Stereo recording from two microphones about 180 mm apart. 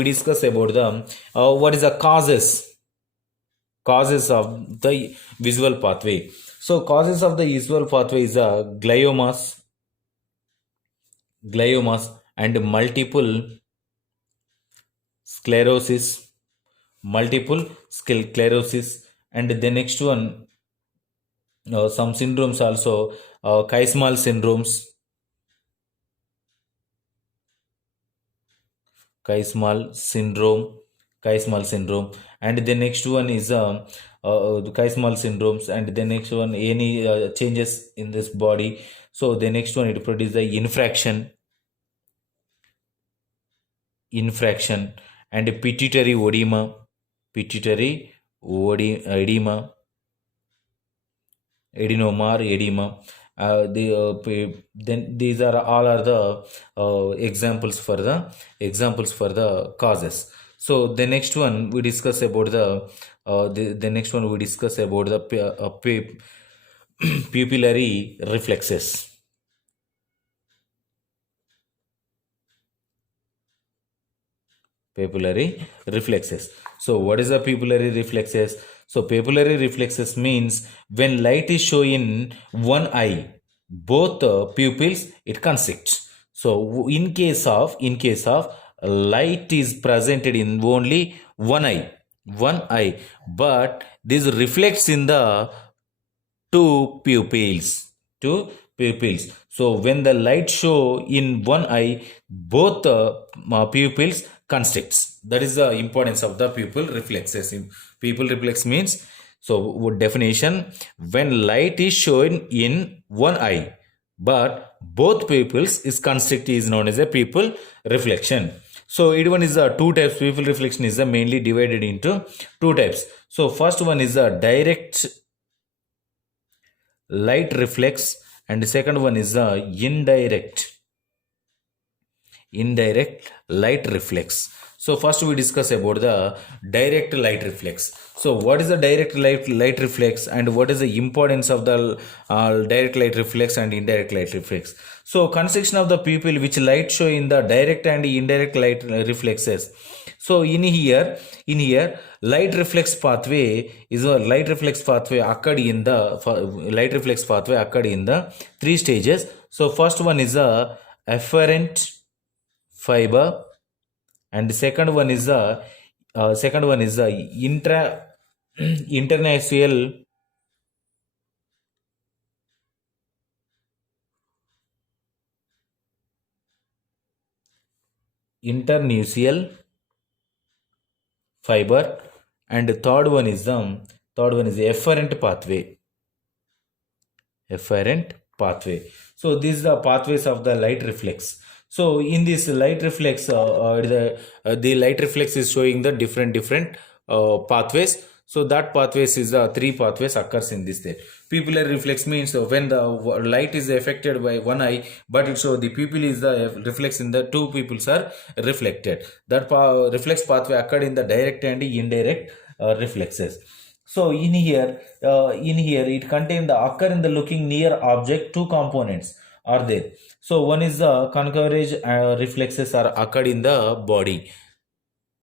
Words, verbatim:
we discuss about the uh, what is the causes causes of the visual pathway. So causes of the visual pathway is a uh, gliomas gliomas and multiple sclerosis multiple sclerosis and the next one uh, some syndromes also, uh, Keismal syndromes Keismal syndrome, Keismal syndrome, and the next one is uh, uh, the Keismal syndromes, and the next one any uh, changes in this body. So the next one it produces the infraction, infraction, and pituitary edema, pituitary edema, adenoma or edema. Uh, the, uh, then these are all are the uh, examples for the examples for the causes. So the next one we discuss about the uh, the, the next one we discuss about the uh, pupillary reflexes. Pupillary reflexes. So what is the pupillary reflexes? So pupillary reflexes means when light is shown in one eye, both uh, pupils it constricts. So in case of in case of light is presented in only one eye, one eye, but this reflects in the two pupils, two pupils. So when the light show in one eye, both uh, pupils constricts. That is the importance of the pupil reflexes. Pupil reflex means, so definition, when light is shown in one eye but both pupils is constrict is known as a pupil reflection. So it one is the two types. Pupil reflection is the mainly divided into two types. So first one is the direct light reflex and the second one is the indirect indirect light reflex. So first we discuss about the direct light reflex. So what is the direct light, light reflex and what is the importance of the uh, direct light reflex and indirect light reflex? So constriction of the pupil which light show in the direct and indirect light reflexes. So in here, in here light reflex pathway is a light reflex pathway occurred in the light reflex pathway occurred in the three stages. So first one is a afferent fiber, and the second one is the uh, second one is the intra international internuncial fiber, and the third one is the third one is the efferent pathway. Efferent pathway. So these are the pathways of the light reflex. So in this light reflex, uh, uh, the uh, the light reflex is showing the different different uh, pathways. So that pathways is the uh, three pathways occurs in this state. Pupillary reflex means uh, when the light is affected by one eye, but it shows the pupil is the reflex in the two pupils are reflected. That pa reflex pathway occurred in the direct and indirect uh, reflexes. So in here, uh, in here it contains the occur in the looking near object. Two components are there. So one is the concavage uh, reflexes are occurred in the body.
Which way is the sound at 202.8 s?
60° left (ahead or behind).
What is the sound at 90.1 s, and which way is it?
Speech, 45° left (ahead or behind).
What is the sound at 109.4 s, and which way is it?
Speech, 40° left (ahead or behind).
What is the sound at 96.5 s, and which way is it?
Speech, 50° left (ahead or behind).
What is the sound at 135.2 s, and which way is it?
Speech, 45° left (ahead or behind).